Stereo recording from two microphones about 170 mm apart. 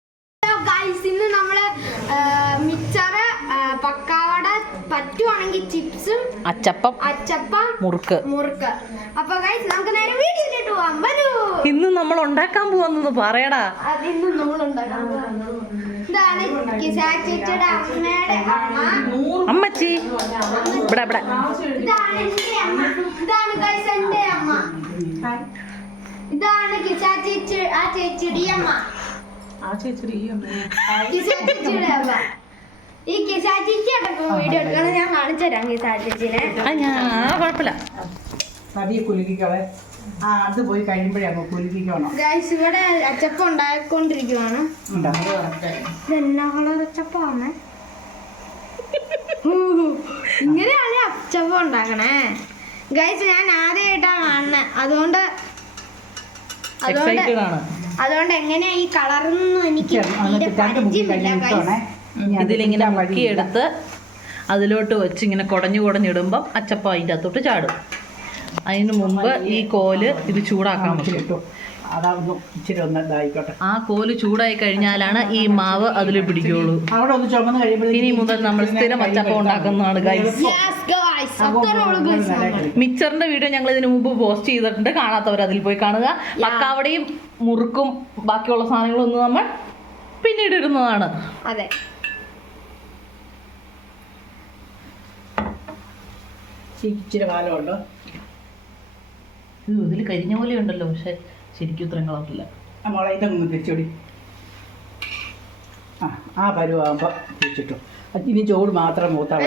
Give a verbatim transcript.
ഇന്ന് നമ്മള് മിച്ചറ് പക്കാവട പറ്റുവാണെങ്കിൽ ചിപ്സും അച്ചപ്പം അച്ചപ്പം മുറുക്ക് മുറുക്ക് അപ്പൊ ഗൈസ് നമുക്ക് നേരെ വീഡിയോയിലോട്ട് പോവാം. വരൂ. ഇന്ന് നമ്മൾ ഉണ്ടാക്കാൻ പോവാന്ന് പറയടാ. ഇന്ന് നമ്മൾ ഉണ്ടാക്കാൻ പോകുന്നത് ഇതാണ് കിസാച്ചിയുടെ അമ്മയുടെ അമ്മ അമ്മച്ചി ഇവിടെ ഇവിടെ ഇതാണ് എന്റെ അമ്മ. ഇതാണ് ഗൈസ് എന്റെ അമ്മ. ഇതാണ് കിസാച്ചി ആ ചേച്ചിയുടെ അമ്മ. ഈ കിസാച്ചിച്ചി അടക്കം വീഡിയോ എടുക്കണം. ഞാൻ കാണിച്ചു തരാം കിസാച്ചിച്ചിനെ. കുഴപ്പമില്ല അത് പോയി കഴിയുമ്പോഴേ ഗൈസ് ഇവിടെ അച്ചപ്പം ഉണ്ടായിക്കൊണ്ടിരിക്കുവാണ്. ഇതെന്നാ കളർ അച്ചപ്പാണ്? ഇങ്ങനെയാണ് അച്ചപ്പം ഉണ്ടാക്കണേ ഗൈസ്. ഞാൻ ആദ്യമായിട്ടാണ് കാണുന്നത്. അതുകൊണ്ട് അതുകൊണ്ട് അതുകൊണ്ട് എങ്ങനെയാ ഈ കളറൊന്നും എനിക്ക് ഇതിലിങ്ങനെ മുക്കിയെടുത്ത് അതിലോട്ട് വെച്ച് ഇങ്ങനെ കുടഞ്ഞു കുടഞ്ഞിടുമ്പം അച്ചപ്പം അതിൻ്റെ അകത്തോട്ട് ചാടും. അതിന് മുമ്പ് ഈ കോല് ഇത് ചൂടാക്കാൻ പറ്റും. ആ കോല് ചൂടായി കഴിഞ്ഞാലാണ് ഈ മാവ് അതിൽ പിടിക്കുള്ളൂ. ഇനി മുതൽ നമ്മൾ സ്ഥിരം അച്ചപ്പം ഉണ്ടാക്കുന്നതാണ് ഗൈസ്. മിച്ചറിന്റെ വീഡിയോ ഞങ്ങൾ ഇതിനു മുമ്പ് പോസ്റ്റ് ചെയ്തിട്ടുണ്ട്. കാണാത്തവർ അതിൽ പോയി കാണുക. പക്കാവടയും മുറുക്കും ബാക്കിയുള്ള സാധനങ്ങളൊന്നും നമ്മൾ പിന്നീട് ഇടുന്നതാണ്. അതെ. ഇച്ചിരി കാലമുണ്ടോ ഇതിൽ കരിഞ്ഞ പോലെ ഉണ്ടല്ലോ. പക്ഷെ ശരിക്കും ഇത്രയും കളറില്ല. മോളെ ഇതൊന്ന് തിരിച്ചോടി. ആ ആ പരുവാകുമ്പോൾ തിരിച്ചിട്ടു. ഇനി ചോറ് മാത്രം മൂത്താൽ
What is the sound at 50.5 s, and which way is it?
Speech, 40° left (ahead or behind).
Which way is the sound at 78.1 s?
10° left (ahead or behind).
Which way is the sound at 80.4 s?
45° left (ahead or behind).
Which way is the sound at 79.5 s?
90° left.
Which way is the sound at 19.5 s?
10° left (ahead or behind).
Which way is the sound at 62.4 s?
Centre (ahead or behind).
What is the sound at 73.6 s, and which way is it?
Speech, centre (ahead or behind).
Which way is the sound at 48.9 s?
10° right (ahead or behind).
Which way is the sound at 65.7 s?
5° right (ahead or behind).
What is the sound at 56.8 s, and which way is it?
A woman's voice, 25° left (ahead or behind).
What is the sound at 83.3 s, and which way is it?
A man's voice, 10° left (ahead or behind).